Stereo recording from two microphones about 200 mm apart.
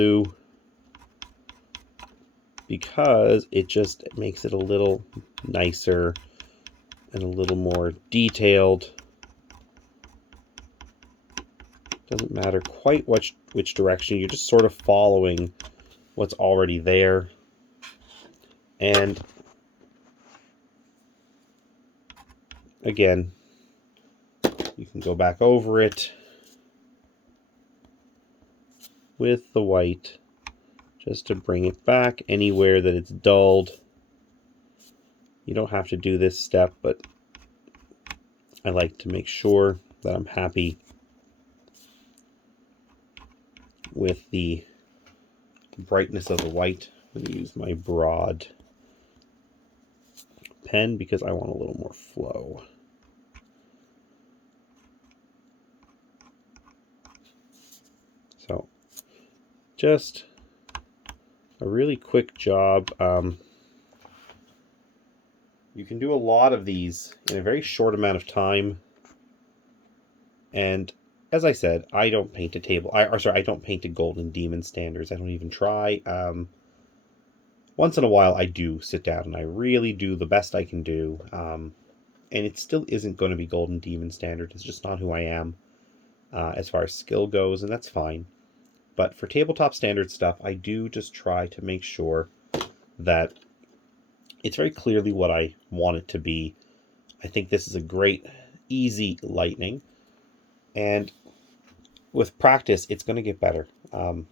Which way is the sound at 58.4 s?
35° left (ahead or behind).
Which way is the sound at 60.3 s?
10° right (ahead or behind).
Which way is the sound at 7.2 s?
30° left (ahead or behind).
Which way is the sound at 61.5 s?
30° left (ahead or behind).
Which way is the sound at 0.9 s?
15° right (ahead or behind).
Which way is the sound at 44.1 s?
30° left (ahead or behind).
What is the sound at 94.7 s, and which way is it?
Speech, 30° left (ahead or behind).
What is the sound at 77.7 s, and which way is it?
Speech, 40° left (ahead or behind).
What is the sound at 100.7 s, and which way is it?
Speech, 35° left (ahead or behind).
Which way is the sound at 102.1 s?
35° left (ahead or behind).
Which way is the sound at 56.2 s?
10° right (ahead or behind).